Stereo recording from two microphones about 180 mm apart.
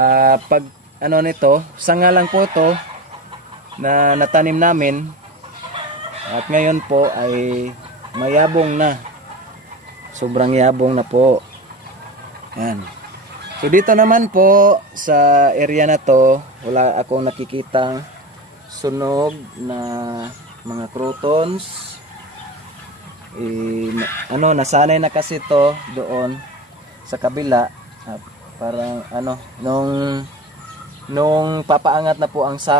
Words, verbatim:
Uh, pag ano nito, sanga lang po ito na natanim namin at ngayon po ay mayabong na, sobrang yabong na po. Yan. So dito naman po sa area na to wala akong nakikitang sunog na mga crotons. Eh, ano, nasanay na kasi to doon sa kabila. Parang ano, nung nung papaangat na po ang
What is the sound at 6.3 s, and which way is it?
Speech, 45° right (ahead or behind).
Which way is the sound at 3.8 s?
50° right (ahead or behind).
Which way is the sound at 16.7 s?
40° right (ahead or behind).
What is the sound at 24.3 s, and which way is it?
Speech, 40° right (ahead or behind).